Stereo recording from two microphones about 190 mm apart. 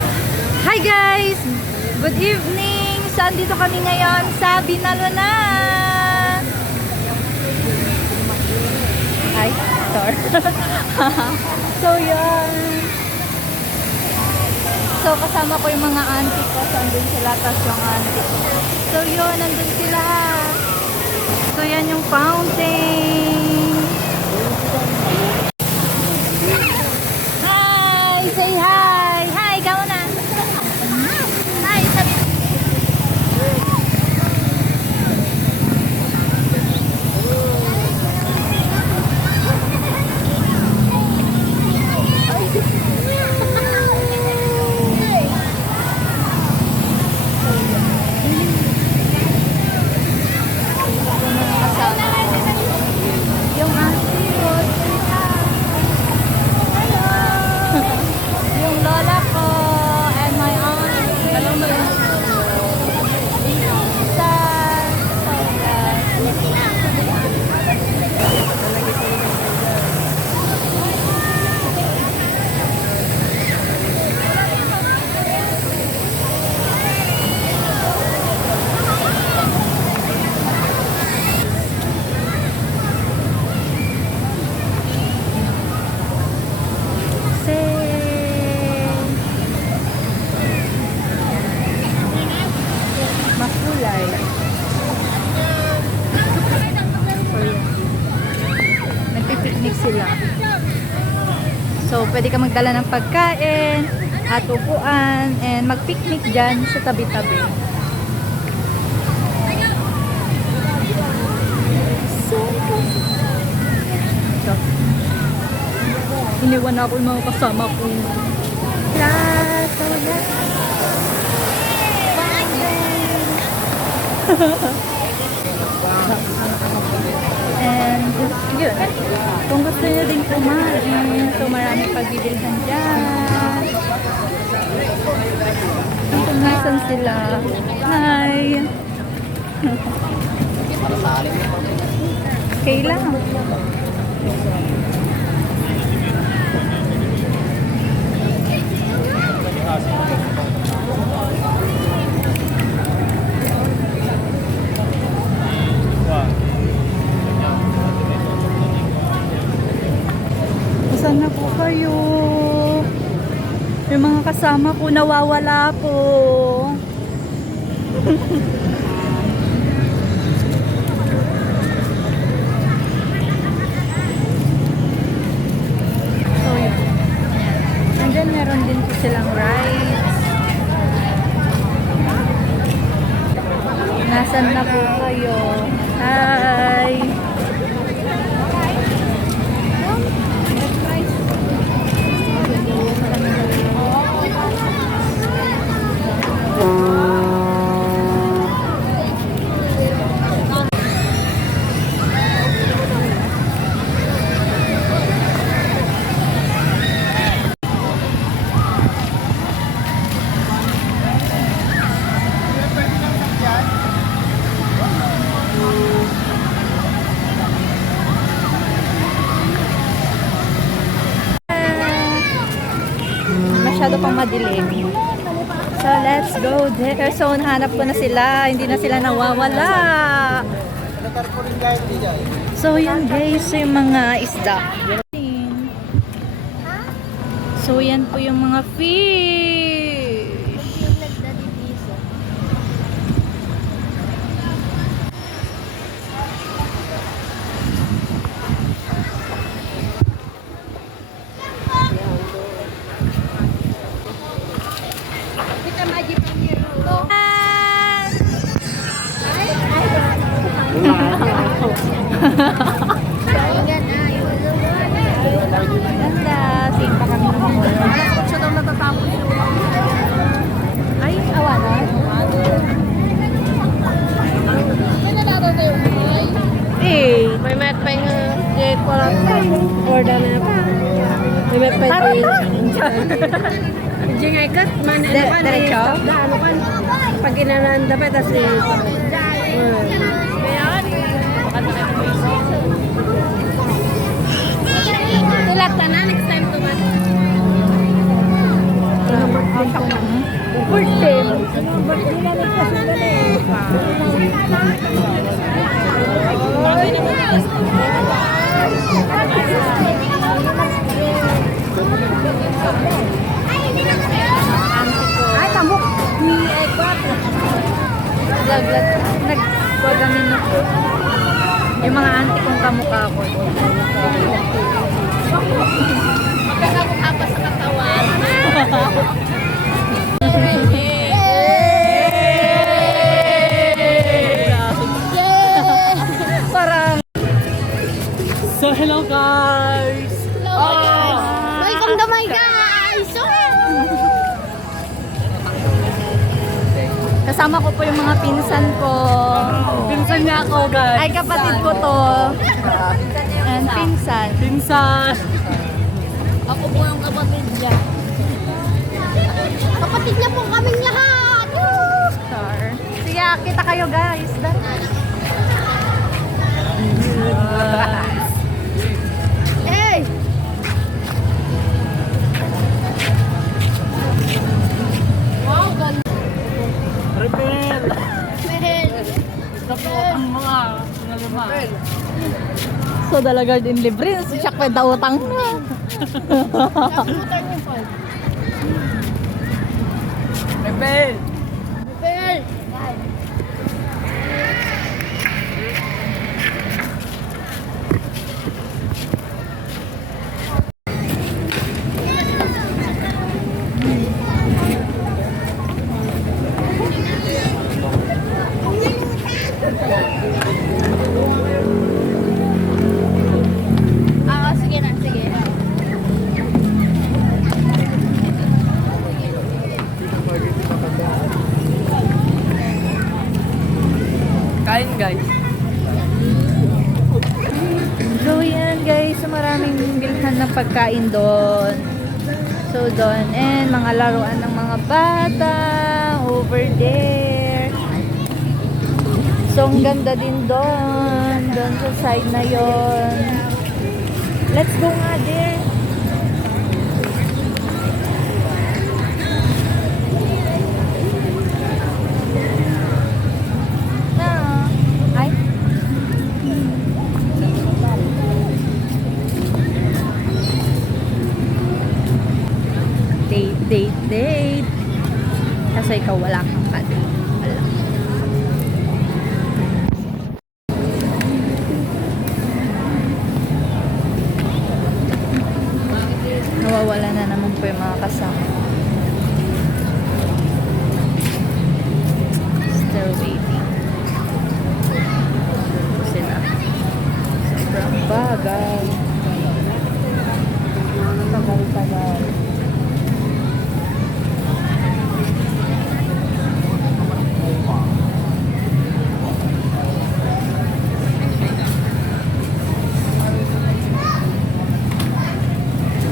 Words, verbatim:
Hi guys! Good evening! Saan dito kami ngayon? Sa Binalunan! Hi, sorry. So yan. So kasama ko yung mga auntie ko. So andun sila, tas yung auntie ko. So yun, andun sila. So yan yung fountain. Hi! Say hi! Hi! Ikaw na! Hi! Sabi sila. So, pwede ka magdala ng pagkain at upuan and mag-picnic dyan sa tabi-tabi. So, so iniwan na ako yung mga kasama ko. And yun, kung gusto nyo din kumain, so marami pagbibilhan dyan. Kung nasan sila. Hi! Okay lang. Saan na po kayo? Yung mga kasama ko nawawala po. So yun. And then meron din po silang rides. Nasaan na po kayo? Hi! Masyado pang madilim. So, let's go there. So, nahanap ko na sila. Hindi na sila nawawala. So, yan guys, yung mga isda. So, yan po yung mga fish. Kita maju pinggir dulu. Ganda, simpa kami. Alas siya daw natatapos yung ay, awan na. Yan na nato na yung ay. Eh, may mat pa yung jet ko lang. Order na pa. May mat pa yung hindi nga ikat. Diretso? Ano pa? Pag inananda pa, tas eh. Tulata na, next time to man. Birthday. Birthday na nagpasulan eh. Bagay na matigas. Ay, tambok. Di ay kwatro. Lag-lag. Nagwagamin na po. Yung mga auntie kong kamukha ko. Magkakamukha pa sa katawan. Parang so hello guys. Hello oh. guys. Welcome to my guys. So, kasama ko po yung mga pinsan ko. Pinsan niya ako guys. Ay kapatid ko to. And pinsan. Pinsan. Ako po yung kapatid niya. Kapatid niya po kaming lahat. Sure. Sige, kita kayo guys. Hey! Wow, ganda. Rebel! Rebel! Tapos ang mga nalima. So, dalaga din libre. Siya kwenta utang na. Rebel! Rebel! Kain guys. So yan guys, so maraming bilhan ng pagkain doon. So doon, and mga laruan ng mga bata over there. So ang ganda din doon, doon sa side na yon. Let's go nga there. Date, date. Kasi ikaw wala kang ka-date. Wala. Nawawala na naman po yung mga kasama. Still waiting. Sila. Sobrang bagay. Tagal-tagal.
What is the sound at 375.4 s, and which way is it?
Vehicle, 30° right (ahead or behind).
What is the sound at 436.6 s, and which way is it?
Speech, 10° left (ahead or behind).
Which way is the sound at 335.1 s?
25° right (ahead or behind).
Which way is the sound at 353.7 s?
Centre (ahead or behind).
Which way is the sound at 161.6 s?
15° left (ahead or behind).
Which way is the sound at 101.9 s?
Centre (ahead or behind).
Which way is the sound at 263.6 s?
50° left (ahead or behind).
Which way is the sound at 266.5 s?
5° right (ahead or behind).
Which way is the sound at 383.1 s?
20° left (ahead or behind).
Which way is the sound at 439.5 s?
5° left (ahead or behind).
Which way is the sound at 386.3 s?
20° left (ahead or behind).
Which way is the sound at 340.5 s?
25° right (ahead or behind).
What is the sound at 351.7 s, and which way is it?
Speech, 5° right (ahead or behind).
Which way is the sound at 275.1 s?
20° right (ahead or behind).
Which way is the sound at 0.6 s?
Centre (ahead or behind).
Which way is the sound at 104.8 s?
5° left (ahead or behind).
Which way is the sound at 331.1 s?
20° right (ahead or behind).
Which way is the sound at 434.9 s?
5° left (ahead or behind).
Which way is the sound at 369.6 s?
40° right (ahead or behind).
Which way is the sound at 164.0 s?
10° left (ahead or behind).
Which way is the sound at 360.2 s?
20° right (ahead or behind).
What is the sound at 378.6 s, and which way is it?
Music, 25° left (ahead or behind).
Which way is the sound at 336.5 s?
5° left (ahead or behind).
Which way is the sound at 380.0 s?
20° left (ahead or behind).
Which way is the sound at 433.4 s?
5° left (ahead or behind).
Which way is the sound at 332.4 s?
15° right (ahead or behind).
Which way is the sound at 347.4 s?
Centre (ahead or behind).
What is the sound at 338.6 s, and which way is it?
Music, 35° left (ahead or behind).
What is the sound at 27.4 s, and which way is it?
Child singing, 25° right (ahead or behind).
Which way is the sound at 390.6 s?
15° left (ahead or behind).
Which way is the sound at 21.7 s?
Centre (ahead or behind).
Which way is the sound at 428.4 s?
10° left (ahead or behind).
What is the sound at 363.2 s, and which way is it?
Speech, 5° left (ahead or behind).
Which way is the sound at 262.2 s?
Centre (ahead or behind).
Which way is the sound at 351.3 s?
20° left (ahead or behind).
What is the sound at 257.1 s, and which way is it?
Vehicle, 45° left (ahead or behind).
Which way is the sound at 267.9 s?
55° left (ahead or behind).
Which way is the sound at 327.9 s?
5° right (ahead or behind).